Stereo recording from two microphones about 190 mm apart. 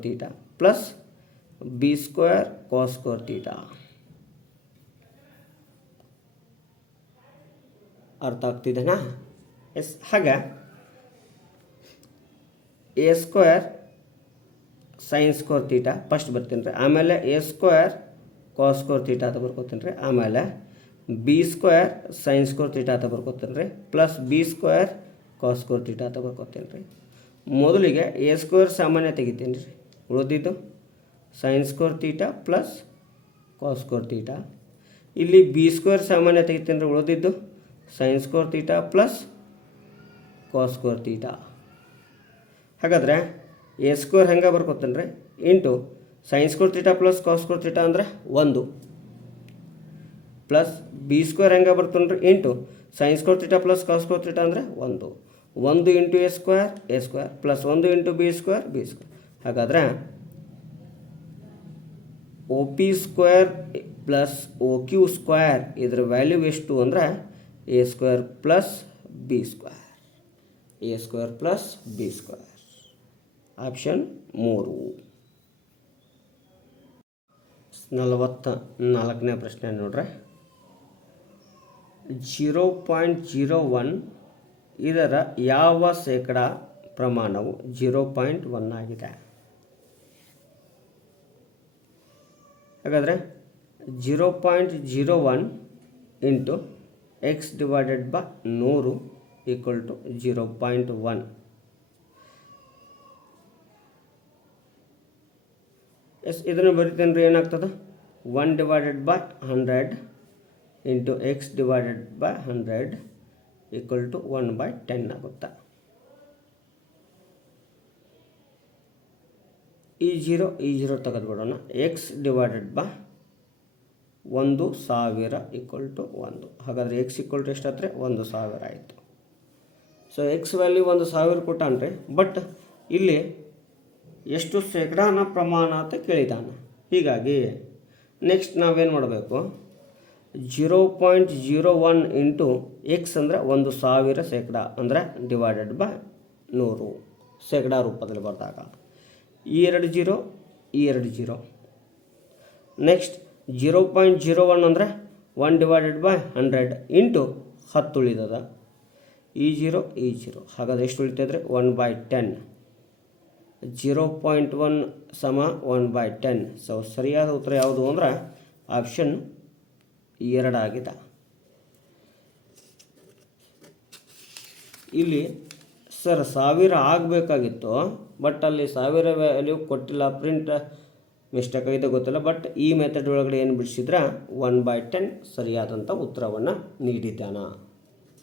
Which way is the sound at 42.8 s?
45° left (ahead or behind).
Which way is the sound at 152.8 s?
40° left (ahead or behind).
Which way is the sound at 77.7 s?
35° left (ahead or behind).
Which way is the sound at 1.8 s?
45° left (ahead or behind).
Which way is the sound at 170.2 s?
45° left (ahead or behind).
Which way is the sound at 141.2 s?
45° left (ahead or behind).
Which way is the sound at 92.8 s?
45° left (ahead or behind).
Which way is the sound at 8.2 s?
35° left (ahead or behind).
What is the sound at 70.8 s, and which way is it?
Speech, 30° left (ahead or behind).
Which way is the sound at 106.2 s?
45° left (ahead or behind).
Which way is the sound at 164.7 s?
40° left (ahead or behind).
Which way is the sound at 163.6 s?
40° left (ahead or behind).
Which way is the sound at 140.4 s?
45° left (ahead or behind).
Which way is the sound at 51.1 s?
45° left (ahead or behind).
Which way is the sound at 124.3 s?
45° left (ahead or behind).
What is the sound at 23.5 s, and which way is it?
A man's voice, 45° left (ahead or behind).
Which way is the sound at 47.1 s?
45° left (ahead or behind).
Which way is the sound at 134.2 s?
40° left (ahead or behind).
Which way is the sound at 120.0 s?
45° left (ahead or behind).